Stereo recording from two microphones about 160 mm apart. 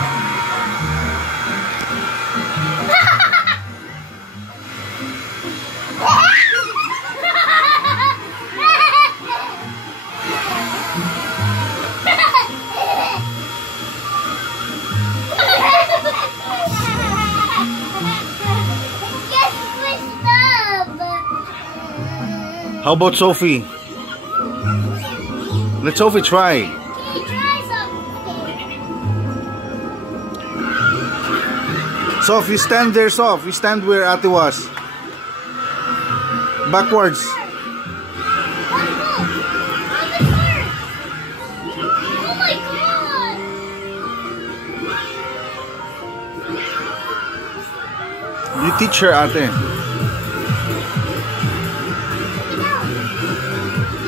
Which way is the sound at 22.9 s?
10° right (ahead or behind).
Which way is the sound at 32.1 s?
20° right (ahead or behind).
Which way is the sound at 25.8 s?
10° right (ahead or behind).